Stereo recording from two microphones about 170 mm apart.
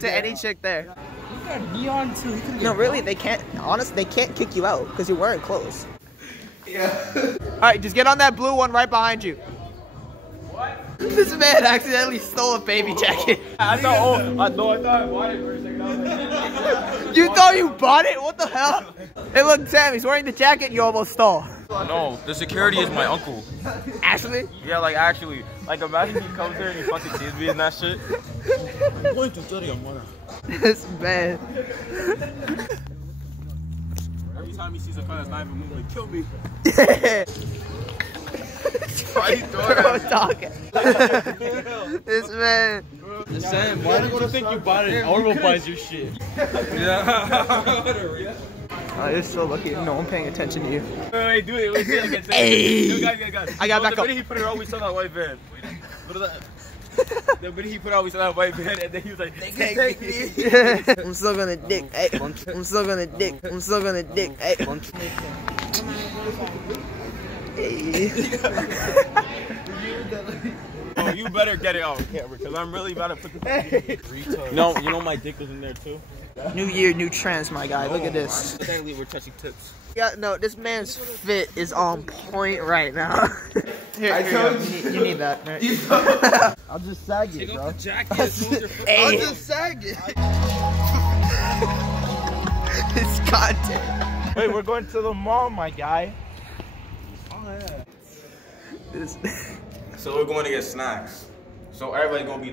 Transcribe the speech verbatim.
to yeah. any chick there. You got neon too. No, really, they can't. Honestly, they can't kick you out because you're wearing clothes. Yeah. All right, just get on that blue one right behind you. What? This man accidentally stole a baby jacket. I thought. Oh, I thought I thought I bought it for a second. You thought you bought it? What the hell? Hey, look, Sam. He's wearing the jacket you almost stole. No, the security is my uncle. Actually? Yeah, like actually. Like imagine he comes here and he fucking sees me and that shit. This man. Every time he sees a car that's not even moving, kill me. Yeah. Why are you throwing talking? This man. Just saying, why do you think you bought it? Orville buys your shit. Yeah. Oh, you're so lucky. No one paying attention to you. Wait, wait, do it. Wait, do it again. Hey. Guys, guys, guys. I got so back the up. The minute he put it out, we saw that white van. What is that? The minute he put out, we saw that white van, and then he was like, take, take me. Yeah. I'm still gonna dick. Hey. I'm still gonna dick. I'm still gonna dick. Hey. Oh, you better get it on camera, because I'm really about to put the hey. No, you know my dick was in there too. New year, new trends, my guy. Oh, look at this. Technically, we're touching tips. Yeah, no, this man's fit is on point right now. Here, I here you, you, need, you need that. Right? I'll just sag it, bro. Take off the jacket. I'll just, hey. I'll just sag it. It's content. Wait, we're going to the mall, my guy. Oh, yeah. This. So we're going to get snacks. So everybody's going to be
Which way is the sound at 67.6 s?
20° left (ahead or behind).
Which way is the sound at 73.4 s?
55° left (ahead or behind).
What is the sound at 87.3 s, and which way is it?
Speech, 80° left.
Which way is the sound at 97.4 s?
60° left (ahead or behind).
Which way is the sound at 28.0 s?
5° right (ahead or behind).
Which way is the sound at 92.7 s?
5° left (ahead or behind).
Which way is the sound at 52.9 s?
35° right (ahead or behind).